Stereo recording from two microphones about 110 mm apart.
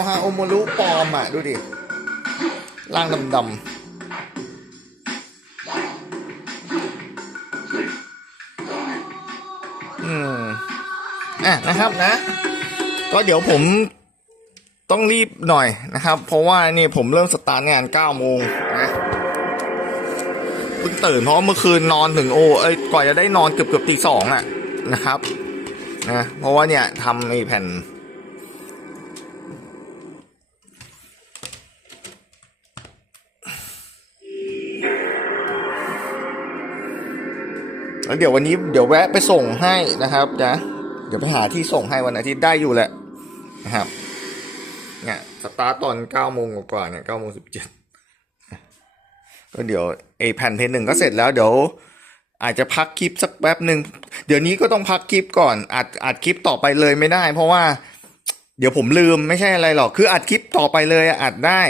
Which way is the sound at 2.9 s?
5° right (ahead or behind).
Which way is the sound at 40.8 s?
10° left (ahead or behind).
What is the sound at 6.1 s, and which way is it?
Music, 10° right (ahead or behind).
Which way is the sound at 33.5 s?
65° left (ahead or behind).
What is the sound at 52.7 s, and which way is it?
Speech, centre (ahead or behind).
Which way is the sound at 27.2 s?
80° left.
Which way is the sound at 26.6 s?
40° left (ahead or behind).